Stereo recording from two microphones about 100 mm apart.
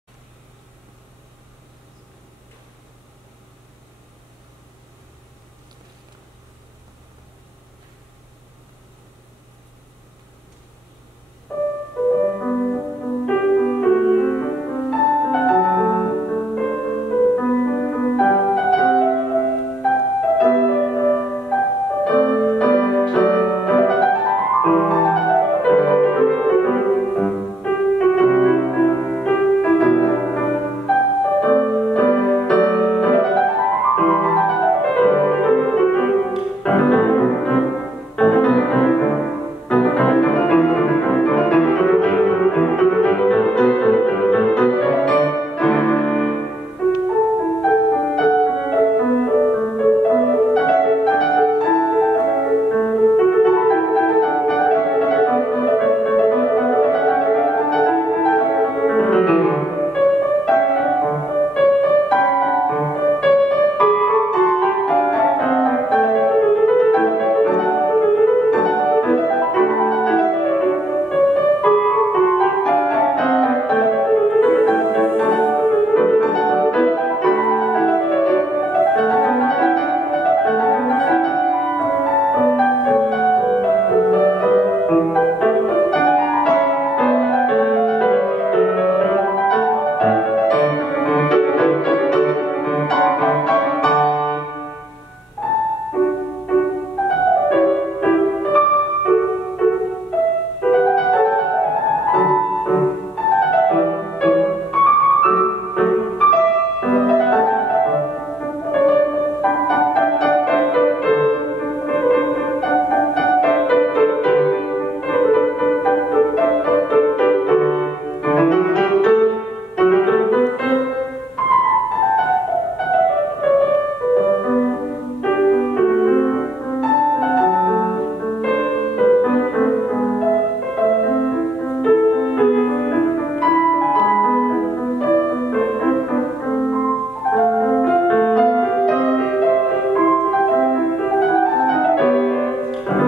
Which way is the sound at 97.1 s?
10° left (ahead or behind).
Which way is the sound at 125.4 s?
Centre (ahead or behind).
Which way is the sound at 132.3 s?
10° left (ahead or behind).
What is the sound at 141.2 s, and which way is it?
Music, 5° left (ahead or behind).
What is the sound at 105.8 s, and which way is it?
Music, 5° left (ahead or behind).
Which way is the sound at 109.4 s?
5° left (ahead or behind).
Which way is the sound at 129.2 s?
10° left (ahead or behind).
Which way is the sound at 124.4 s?
15° left (ahead or behind).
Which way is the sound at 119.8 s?
5° left (ahead or behind).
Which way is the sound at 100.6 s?
5° left (ahead or behind).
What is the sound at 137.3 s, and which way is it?
Music, 10° left (ahead or behind).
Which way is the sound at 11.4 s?
15° left (ahead or behind).